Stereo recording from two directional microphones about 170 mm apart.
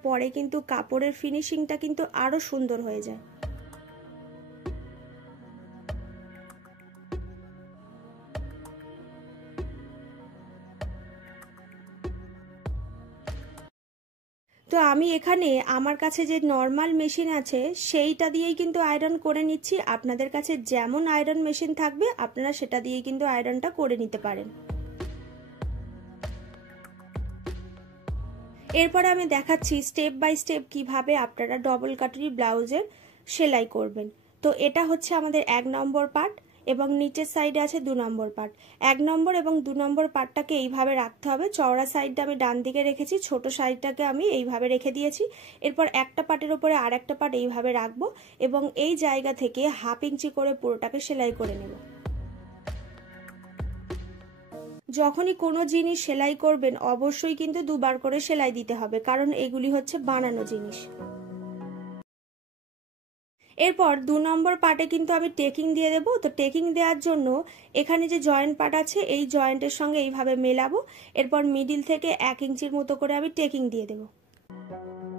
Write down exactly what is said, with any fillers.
পরে কিন্তু কাপড়ের ফিনিশিংটা কিন্তু আরো সুন্দর হয়ে যায়। তো আমি এখানে আমার কাছে যে নর্মাল মেশিন আছে সেইটা দিয়েই কিন্তু আয়রন করে নিচ্ছি। আপনাদের কাছে যেমন আয়রন মেশিন থাকবে আপনারা সেটা দিয়েই কিন্তু আয়রনটা করে নিতে পারেন। এরপর আমি দেখাচ্ছি স্টেপ বাই স্টেপ কিভাবে আপনারা ডবল কাটরি ব্লাউজের সেলাই করবেন। তো এটা হচ্ছে আমাদের এক নম্বর পার্ট এবং নিচের সাইডে আছে দু নম্বর পার্ট। এক নম্বর এবং দু নম্বর পার্টটাকে এইভাবে রাখতে হবে। চওড়া সাইডটা আমি ডান দিকে রেখেছি, ছোট সাইডটাকে আমি এইভাবে রেখে দিয়েছি। এরপর একটা পার্টের উপরে আর একটা পার্ট এইভাবে রাখবো এবং এই জায়গা থেকে হাফ ইঞ্চি করে পুরোটাকে সেলাই করে নেব। যখনই কোনো জিনিস সেলাই করবেন অবশ্যই কিন্তু দুবার করে সেলাই দিতে হবে, কারণ এগুলি হচ্ছে বানানো জিনিস। এরপর দু নম্বর পার্টে কিন্তু আমি টেকিং দিয়ে দেব। তো টেকিং দেওয়ার জন্য এখানে যে জয়েন্ট পার্ট আছে এই জয়েন্টের সঙ্গে এইভাবে মেলাবো। এরপর মিডিল থেকে এক ইঞ্চির মতো করে আমি টেকিং দিয়ে দেব।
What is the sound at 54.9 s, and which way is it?
A woman's voice, 35° right (ahead or behind).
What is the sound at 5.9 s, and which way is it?
Music, centre (ahead or behind).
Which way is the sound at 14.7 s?
40° right (ahead or behind).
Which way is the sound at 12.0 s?
Centre (ahead or behind).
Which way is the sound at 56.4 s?
40° right (ahead or behind).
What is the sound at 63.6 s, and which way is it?
A woman's voice, 35° right (ahead or behind).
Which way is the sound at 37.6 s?
35° right (ahead or behind).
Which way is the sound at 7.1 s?
Centre (ahead or behind).